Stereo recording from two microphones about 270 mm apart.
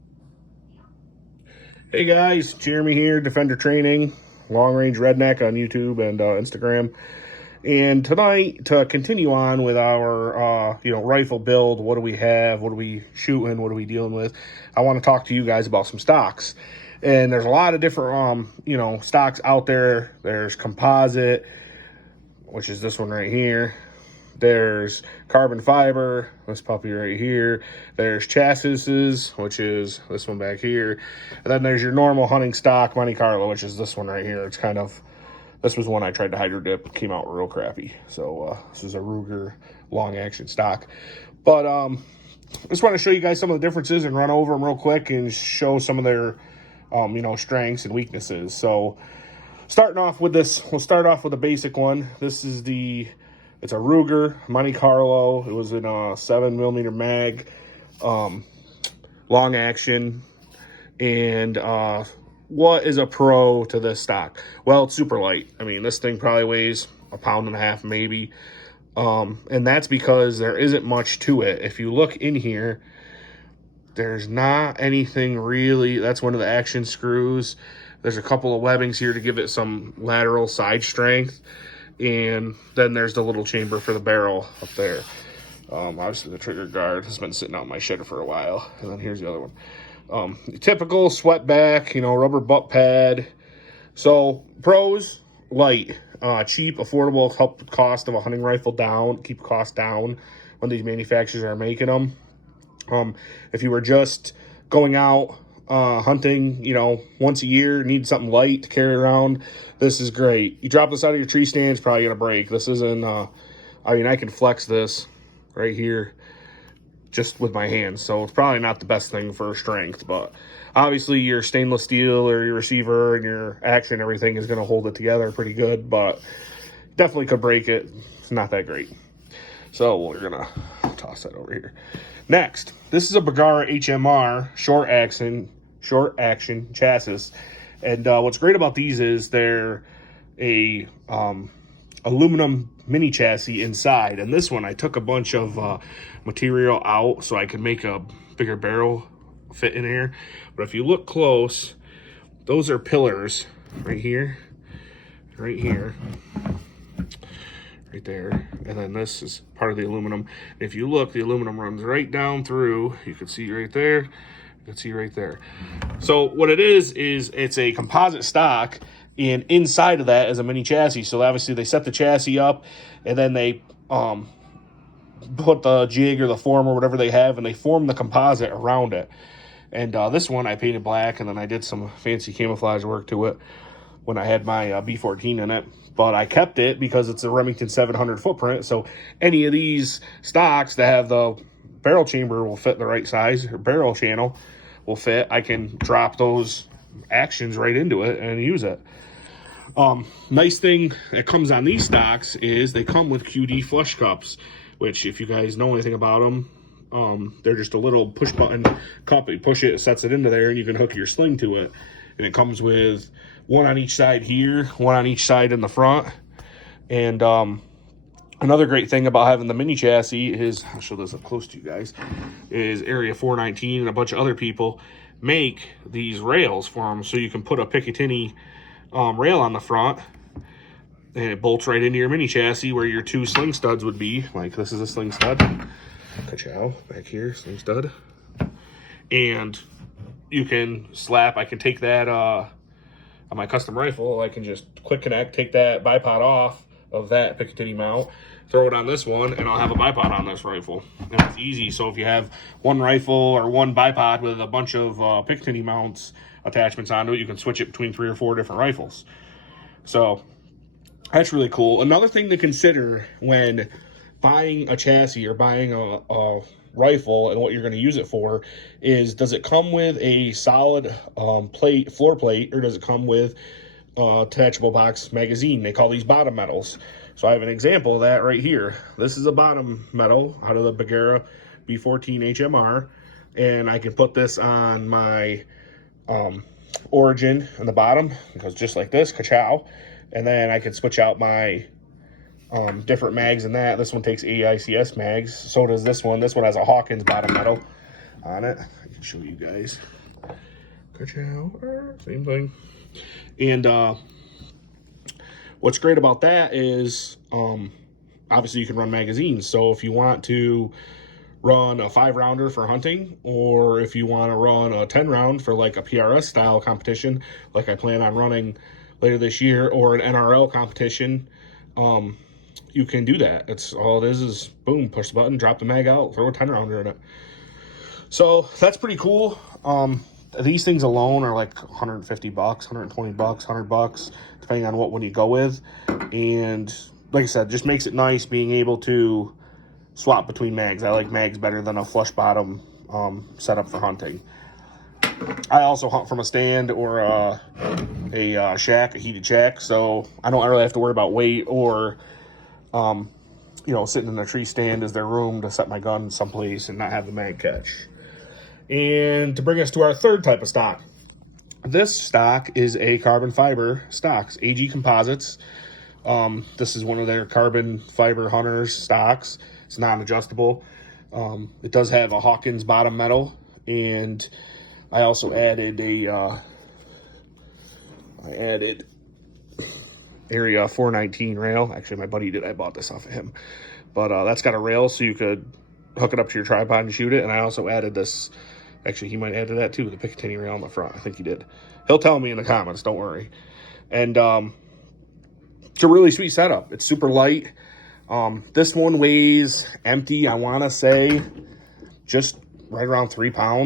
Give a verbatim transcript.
Hey guys, Jeremy here, Defender Training, Long Range Redneck on YouTube and uh, Instagram. And tonight, to continue on with our, uh, you know, rifle build, what do we have, what are we shooting, what are we dealing with, I want to talk to you guys about some stocks. And there's a lot of different, um, you know, stocks out there. There's composite, which is this one right here. There's carbon fiber, this puppy right here. There's chassis, which is this one back here. And then there's your normal hunting stock Monte Carlo, which is this one right here. It's kind of, this was one I tried to hydro dip, came out real crappy. So uh, this is a Ruger long action stock. But um, I just want to show you guys some of the differences and run over them real quick and show some of their, um, you know, strengths and weaknesses. So starting off with this, we'll start off with a basic one. This is the, it's a Ruger Monte Carlo. It was in a seven millimeter mag, um, long action. And uh, what is a pro to this stock? Well, it's super light. I mean, this thing probably weighs a pound and a half, maybe. Um, and that's because there isn't much to it. If you look in here, there's not anything really. That's one of the action screws. There's a couple of webbings here to give it some lateral side strength. And then there's the little chamber for the barrel up there. Um, obviously, the trigger guard has been sitting out in my shed for a while. And then here's the other one. Um, typical sweat back, you know, rubber butt pad. So, pros, light, uh, cheap, affordable, help the cost of a hunting rifle down, keep cost down when these manufacturers are making them. Um, if you were just going out uh, hunting, you know, once a year, need something light to carry around, this is great. You drop this out of your tree stand, it's probably going to break. This isn't, uh, I mean, I can flex this right here just with my hands, so it's probably not the best thing for strength, but obviously your stainless steel or your receiver and your action and everything is going to hold it together pretty good, but definitely could break it. It's not that great. So we're going to toss that over here. Next, this is a Bergara H M R short action, short action chassis. And uh, what's great about these is they're a um, aluminum mini chassis inside. And this one, I took a bunch of uh, material out so I could make a bigger barrel fit in here. But if you look close, those are pillars right here, right here, right there. And then this is part of the aluminum. If you look, the aluminum runs right down through. You can see right there. You can see right there. So what it is, is it's a composite stock, and inside of that is a mini chassis. So obviously they set the chassis up, and then they um, put the jig or the form or whatever they have, and they form the composite around it. And uh, this one I painted black, and then I did some fancy camouflage work to it when I had my uh, B fourteen in it. But I kept it because it's a Remington seven hundred footprint. So any of these stocks that have the barrel chamber will fit the right size, or barrel channel will fit. I can drop those actions right into it and use it. Um, nice thing that comes on these stocks is they come with Q D flush cups, which if you guys know anything about them, um, they're just a little push button cup. You push it, it sets it into there, and you can hook your sling to it. And it comes with one on each side here, one on each side in the front. And um, Another great thing about having the mini chassis is, I'll show this up close to you guys, is Area four nineteen and a bunch of other people make these rails for them, so you can put a Picatinny um, rail on the front, and it bolts right into your mini chassis where your two sling studs would be. Like, this is a sling stud. Ka-chow, back here, sling stud. And you can slap, I can take that uh, on my custom rifle, I can just quick connect, take that bipod off of that Picatinny mount, throw it on this one, and I'll have a bipod on this rifle. And it's easy. So if you have one rifle or one bipod with a bunch of uh, Picatinny mounts attachments onto it, you can switch it between three or four different rifles. So that's really cool. Another thing to consider when buying a chassis or buying a, a rifle and what you're going to use it for is, does it come with a solid um, plate, floor plate, or does it come with uh, detachable box magazine? They call these bottom metals. So I have an example of that right here. This is a bottom metal out of the Bergara B fourteen H M R, and I can put this on my um, Origin on the bottom. It goes just like this, ka-chow, and then I can switch out my um, different mags in that. This one takes A I C S mags, so does this one. This one has a Hawkins bottom metal on it. I can show you guys. Ka-chow, same thing. And uh, what's great about that is, um, obviously you can run magazines. So if you want to run a five rounder for hunting, or if you want to run a ten round for like a P R S style competition, like I plan on running later this year, or an N R L competition, um, you can do that. It's all it is is boom, push the button, drop the mag out, throw a ten rounder in it. So that's pretty cool. Um, These things alone are like one hundred fifty bucks, one hundred twenty bucks, one hundred bucks, depending on what one you go with. And like I said, just makes it nice being able to swap between mags. I like mags better than a flush bottom um, setup for hunting. I also hunt from a stand or a, a uh, shack, a heated shack, so I don't really have to worry about weight or, um, you know, sitting in a tree stand is there room to set my gun someplace and not have the mag catch. And to bring us to our third type of stock, this stock is a carbon fiber stocks, A G Composites. Um, this is one of their carbon fiber hunters stocks. It's non-adjustable. Um, it does have a Hawkins bottom metal, and I also added a, uh, I added Area four nineteen rail. Actually, my buddy did. I bought this off of him, but uh, that's got a rail so you could hook it up to your tripod and shoot it. And I also added this. Actually, he might add to that too, the Picatinny rail on the front. I think he did. He'll tell me in the comments, don't worry. And um, it's a really sweet setup. It's super light. Um, this one weighs empty, I want to say, just right around three pounds.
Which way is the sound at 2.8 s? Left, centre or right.
Centre.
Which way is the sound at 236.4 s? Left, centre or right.
Left.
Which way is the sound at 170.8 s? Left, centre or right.
Centre.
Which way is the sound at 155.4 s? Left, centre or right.
Centre.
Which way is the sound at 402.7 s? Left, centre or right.
Centre.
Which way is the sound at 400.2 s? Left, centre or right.
Centre.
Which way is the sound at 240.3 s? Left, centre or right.
Centre.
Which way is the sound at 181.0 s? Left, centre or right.
Centre.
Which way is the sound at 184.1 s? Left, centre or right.
Centre.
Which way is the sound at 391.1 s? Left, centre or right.
Centre.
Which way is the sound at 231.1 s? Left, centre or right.
Centre.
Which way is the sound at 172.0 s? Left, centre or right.
Centre.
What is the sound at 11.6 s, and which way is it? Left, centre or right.
Speech, centre.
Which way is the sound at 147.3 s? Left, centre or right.
Centre.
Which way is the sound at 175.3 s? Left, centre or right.
Centre.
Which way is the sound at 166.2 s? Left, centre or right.
Centre.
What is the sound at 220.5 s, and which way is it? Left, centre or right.
Speech, centre.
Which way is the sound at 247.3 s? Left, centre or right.
Centre.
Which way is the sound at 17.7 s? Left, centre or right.
Centre.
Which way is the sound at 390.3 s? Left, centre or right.
Right.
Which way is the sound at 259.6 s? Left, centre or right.
Centre.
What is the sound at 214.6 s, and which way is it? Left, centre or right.
Speech, centre.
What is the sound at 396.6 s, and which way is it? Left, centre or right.
Speech, centre.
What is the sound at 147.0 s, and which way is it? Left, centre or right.
Speech, right.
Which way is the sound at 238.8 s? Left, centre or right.
Centre.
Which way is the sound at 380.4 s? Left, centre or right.
Centre.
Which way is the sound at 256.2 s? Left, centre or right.
Centre.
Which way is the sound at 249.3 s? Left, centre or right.
Centre.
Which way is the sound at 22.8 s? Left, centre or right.
Centre.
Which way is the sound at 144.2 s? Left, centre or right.
Centre.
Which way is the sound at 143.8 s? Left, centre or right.
Centre.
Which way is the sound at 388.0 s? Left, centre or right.
Centre.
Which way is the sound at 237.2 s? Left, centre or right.
Left.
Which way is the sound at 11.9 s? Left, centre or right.
Centre.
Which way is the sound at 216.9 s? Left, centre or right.
Centre.